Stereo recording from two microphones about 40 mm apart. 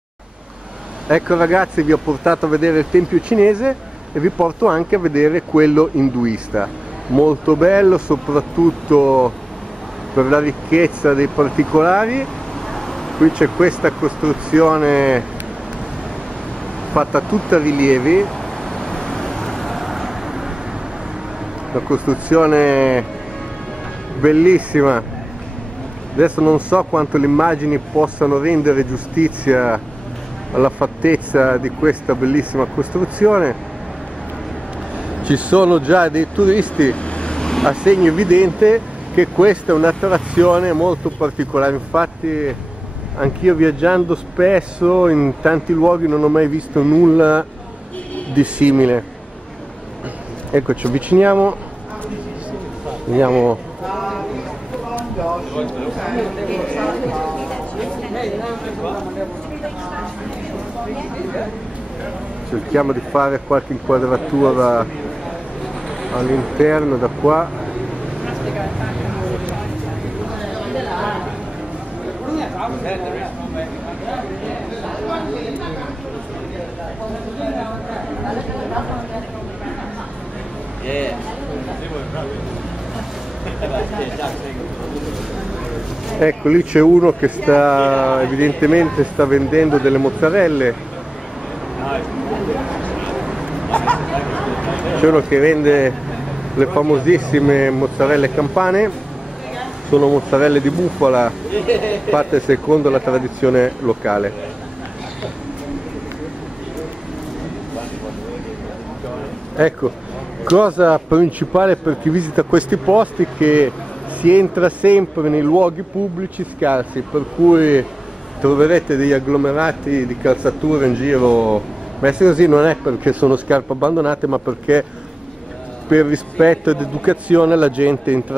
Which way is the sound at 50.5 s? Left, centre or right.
Right.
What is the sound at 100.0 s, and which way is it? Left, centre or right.
Speech, right.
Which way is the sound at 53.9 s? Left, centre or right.
Centre.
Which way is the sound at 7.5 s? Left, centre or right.
Right.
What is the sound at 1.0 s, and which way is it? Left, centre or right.
Speech, right.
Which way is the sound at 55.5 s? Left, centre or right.
Centre.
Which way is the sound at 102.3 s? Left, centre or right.
Right.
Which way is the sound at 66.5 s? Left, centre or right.
Centre.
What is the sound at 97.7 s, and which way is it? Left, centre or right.
Speech, centre.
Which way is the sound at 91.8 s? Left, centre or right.
Centre.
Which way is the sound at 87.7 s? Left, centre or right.
Centre.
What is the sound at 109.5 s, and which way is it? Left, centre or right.
A man's voice, right.